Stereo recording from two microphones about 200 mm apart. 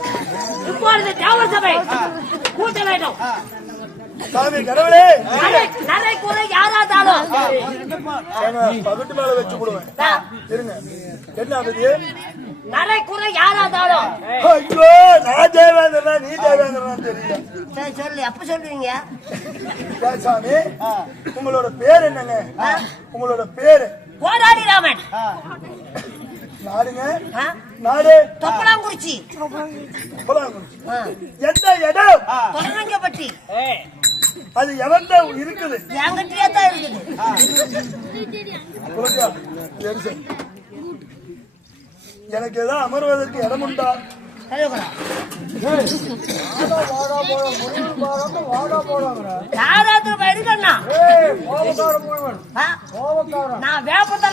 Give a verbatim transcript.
இப்பொழுது தேவர் சபை கூட்ட வேண்டும். சாமி கடவுளே, நடை குறை யாராதாலும் பகட்டு மேல வச்சு போடுவேன். இருங்க, என்ன ஆகுது? நடை குறை யாராதாலும். ஐயோ, நான் தேவேந்திரனா நீ தேவேந்திரனா தெரியல. சரி சொல்லு, அப்ப சொல்லுவீங்க. சாமி, உங்களோட பேர் என்னங்க? உங்களோட பேரு கோடாலி ராமன். நாடுங்க? நாடு தொப்பலாங்குறிச்சி. எந்த இடம்? தொலங்கப்பட்டி. அது எவன்டா இருக்குது? என்கிட்டயே தான் இருக்குது. எனக்கு ஏதாவது அமர்வதற்கு இடம் உண்டா? நான் வேப்ப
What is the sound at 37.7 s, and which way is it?
Speech, 55° right (ahead or behind).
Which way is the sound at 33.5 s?
25° left (ahead or behind).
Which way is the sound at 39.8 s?
25° right (ahead or behind).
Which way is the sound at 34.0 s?
10° left (ahead or behind).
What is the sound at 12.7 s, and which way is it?
A man's voice, centre (ahead or behind).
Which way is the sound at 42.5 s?
10° left (ahead or behind).